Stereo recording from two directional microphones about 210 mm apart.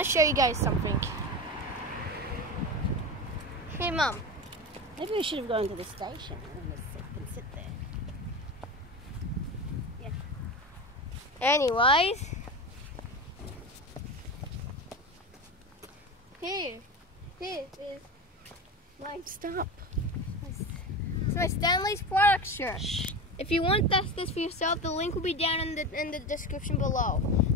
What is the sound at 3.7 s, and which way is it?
Speech, 10° right (ahead or behind).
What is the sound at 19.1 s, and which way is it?
A woman's voice, 40° right (ahead or behind).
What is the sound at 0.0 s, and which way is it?
A woman's voice, 15° right (ahead or behind).